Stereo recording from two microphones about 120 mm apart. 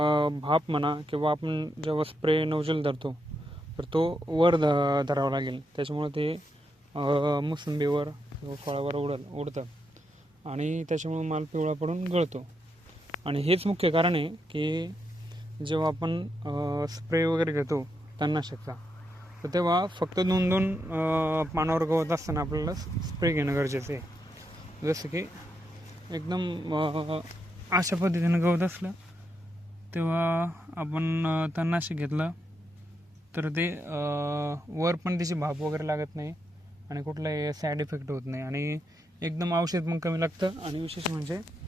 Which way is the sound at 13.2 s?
55° right (ahead or behind).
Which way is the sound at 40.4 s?
45° right (ahead or behind).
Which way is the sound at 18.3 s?
35° right (ahead or behind).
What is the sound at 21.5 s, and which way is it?
Speech, 25° right (ahead or behind).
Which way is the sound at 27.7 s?
25° right (ahead or behind).